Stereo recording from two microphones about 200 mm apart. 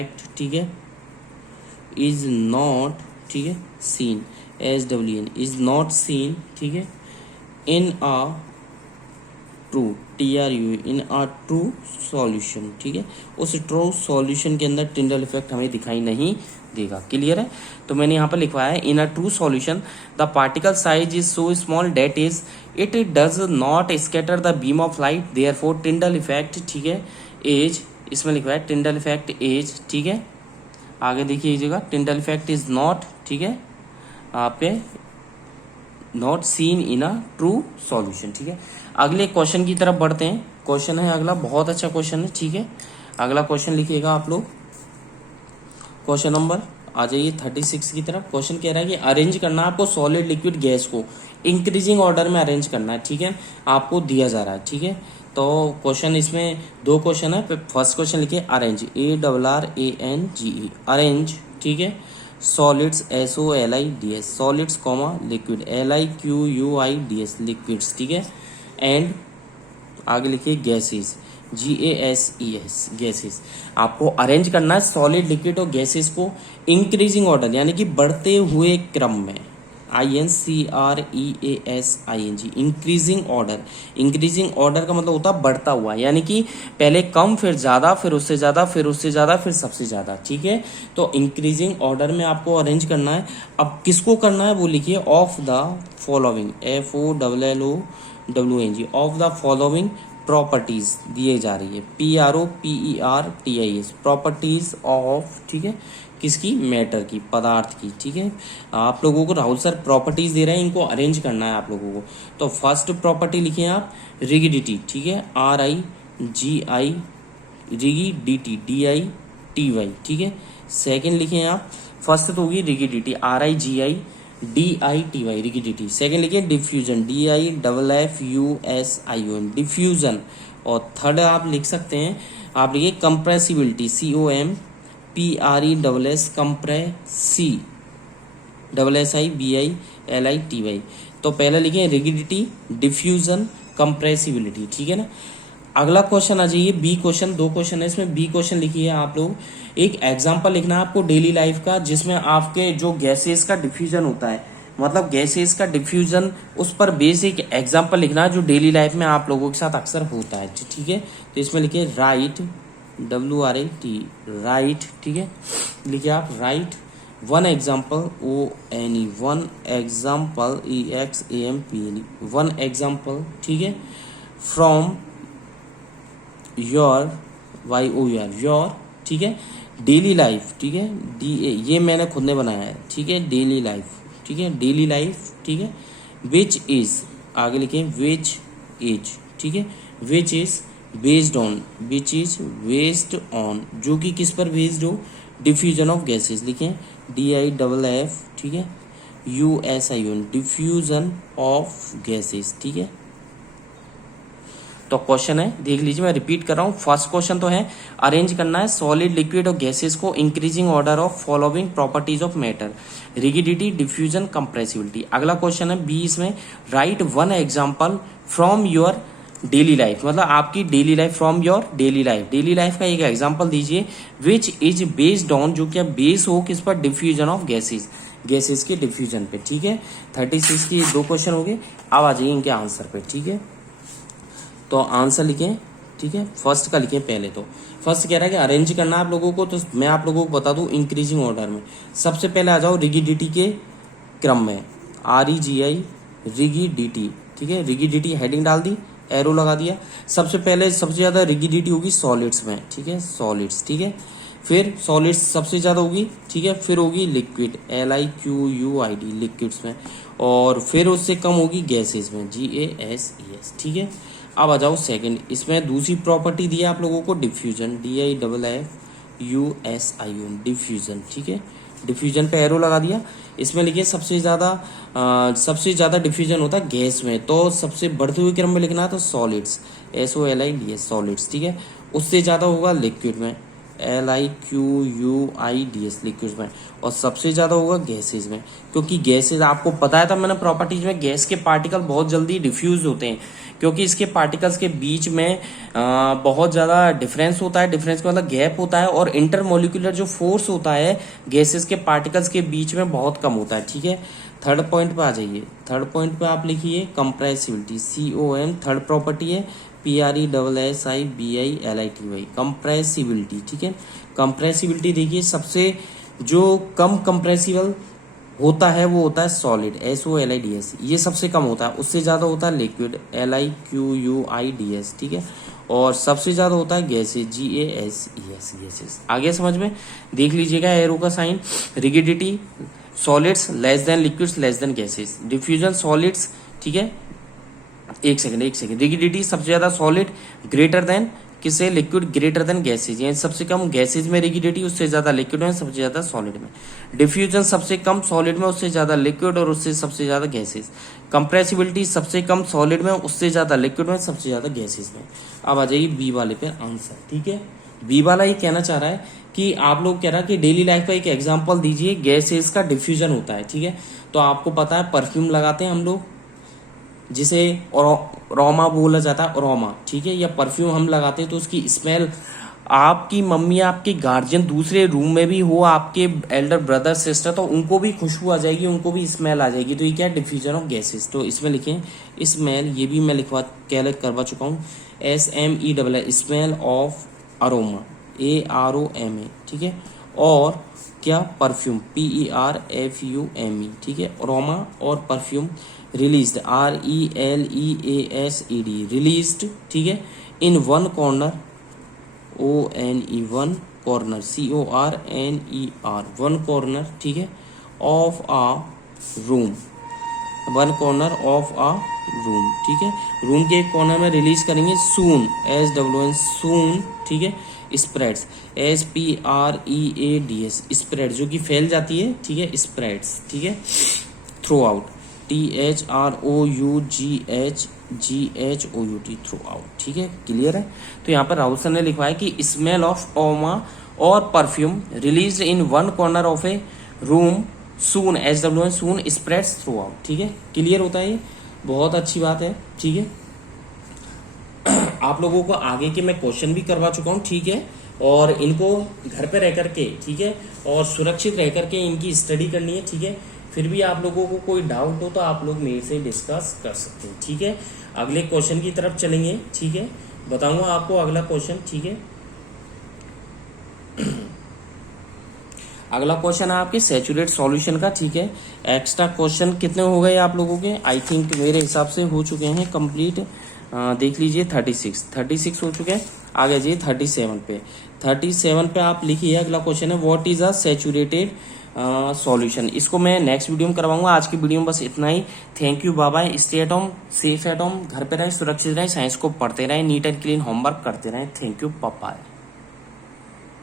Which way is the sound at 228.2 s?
15° left (ahead or behind).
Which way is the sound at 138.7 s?
25° left (ahead or behind).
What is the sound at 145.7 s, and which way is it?
A man's voice, 25° left (ahead or behind).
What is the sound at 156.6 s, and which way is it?
A man's voice, 20° left (ahead or behind).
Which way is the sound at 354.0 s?
15° left (ahead or behind).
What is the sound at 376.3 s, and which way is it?
A man's voice, centre (ahead or behind).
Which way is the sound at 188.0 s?
25° left (ahead or behind).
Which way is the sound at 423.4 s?
35° left (ahead or behind).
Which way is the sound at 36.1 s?
5° left (ahead or behind).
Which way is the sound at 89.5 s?
15° left (ahead or behind).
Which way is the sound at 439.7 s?
25° left (ahead or behind).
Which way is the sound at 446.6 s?
40° left (ahead or behind).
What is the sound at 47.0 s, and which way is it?
A man's voice, 20° left (ahead or behind).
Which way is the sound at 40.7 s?
20° left (ahead or behind).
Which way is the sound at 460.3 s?
40° left (ahead or behind).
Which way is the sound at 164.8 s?
Centre (ahead or behind).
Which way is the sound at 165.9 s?
20° left (ahead or behind).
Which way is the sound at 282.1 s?
25° left (ahead or behind).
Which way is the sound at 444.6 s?
30° left (ahead or behind).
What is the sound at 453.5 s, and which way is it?
Speech, 40° left (ahead or behind).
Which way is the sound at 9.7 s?
30° left (ahead or behind).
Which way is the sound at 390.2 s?
20° left (ahead or behind).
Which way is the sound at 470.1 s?
15° left (ahead or behind).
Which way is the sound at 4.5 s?
30° left (ahead or behind).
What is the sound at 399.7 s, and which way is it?
Speech, 30° left (ahead or behind).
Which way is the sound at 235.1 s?
15° left (ahead or behind).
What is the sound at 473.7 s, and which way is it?
Speech, 10° left (ahead or behind).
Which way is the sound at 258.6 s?
20° left (ahead or behind).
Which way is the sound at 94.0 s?
30° left (ahead or behind).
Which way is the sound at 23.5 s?
Centre (ahead or behind).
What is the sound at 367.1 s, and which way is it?
A man's voice, 20° left (ahead or behind).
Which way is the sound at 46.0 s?
25° left (ahead or behind).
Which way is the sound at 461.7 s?
40° left (ahead or behind).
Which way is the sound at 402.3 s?
25° left (ahead or behind).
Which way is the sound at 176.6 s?
25° left (ahead or behind).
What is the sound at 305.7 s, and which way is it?
Speech, 25° left (ahead or behind).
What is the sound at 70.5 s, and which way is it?
Speech, 20° left (ahead or behind).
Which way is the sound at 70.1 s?
15° left (ahead or behind).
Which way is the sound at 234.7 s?
20° left (ahead or behind).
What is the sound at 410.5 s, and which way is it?
Speech, 25° left (ahead or behind).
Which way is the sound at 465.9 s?
25° left (ahead or behind).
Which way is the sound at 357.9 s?
20° left (ahead or behind).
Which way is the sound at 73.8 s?
10° left (ahead or behind).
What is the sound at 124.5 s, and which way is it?
Speech, 20° left (ahead or behind).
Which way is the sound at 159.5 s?
10° left (ahead or behind).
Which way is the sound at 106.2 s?
30° left (ahead or behind).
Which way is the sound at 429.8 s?
20° left (ahead or behind).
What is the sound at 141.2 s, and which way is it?
A man's voice, 25° left (ahead or behind).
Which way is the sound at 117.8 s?
30° left (ahead or behind).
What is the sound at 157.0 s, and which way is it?
A man's voice, centre (ahead or behind).